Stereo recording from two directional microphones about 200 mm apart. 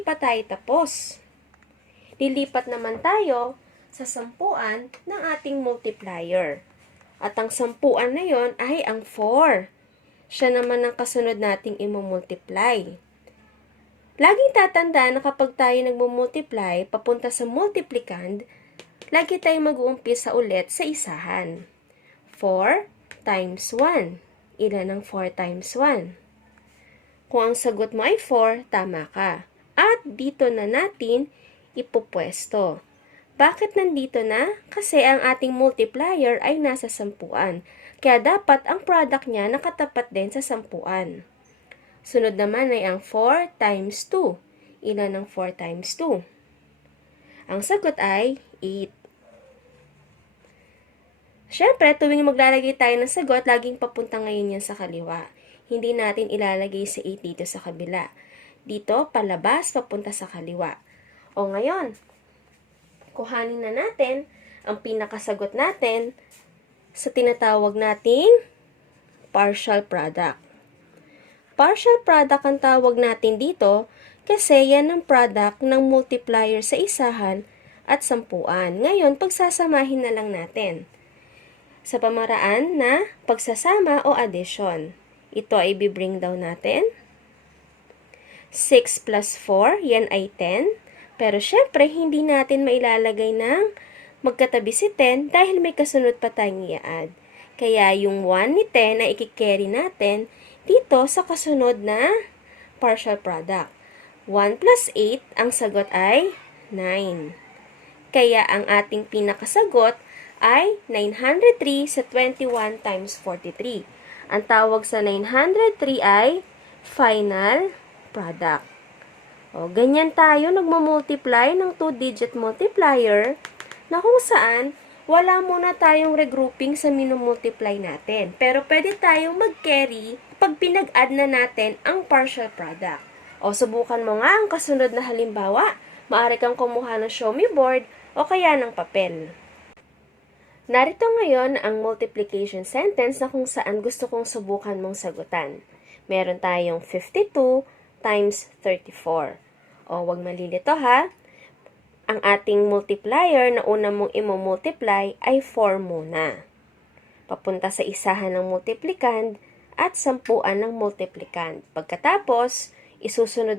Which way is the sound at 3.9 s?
50° right (ahead or behind).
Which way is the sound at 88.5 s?
40° left (ahead or behind).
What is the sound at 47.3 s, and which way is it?
Speech, 35° left (ahead or behind).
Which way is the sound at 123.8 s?
20° left (ahead or behind).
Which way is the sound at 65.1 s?
5° left (ahead or behind).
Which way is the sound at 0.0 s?
40° left (ahead or behind).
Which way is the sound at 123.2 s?
5° left (ahead or behind).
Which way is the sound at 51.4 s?
45° left (ahead or behind).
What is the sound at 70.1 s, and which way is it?
Speech, 50° left (ahead or behind).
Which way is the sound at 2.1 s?
25° left (ahead or behind).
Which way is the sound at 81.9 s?
40° left (ahead or behind).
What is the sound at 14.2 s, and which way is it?
A woman's voice, 40° left (ahead or behind).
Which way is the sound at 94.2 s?
40° left (ahead or behind).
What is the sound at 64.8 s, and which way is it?
A woman's voice, 10° right (ahead or behind).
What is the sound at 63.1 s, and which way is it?
A woman's voice, 40° right (ahead or behind).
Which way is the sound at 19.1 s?
50° left (ahead or behind).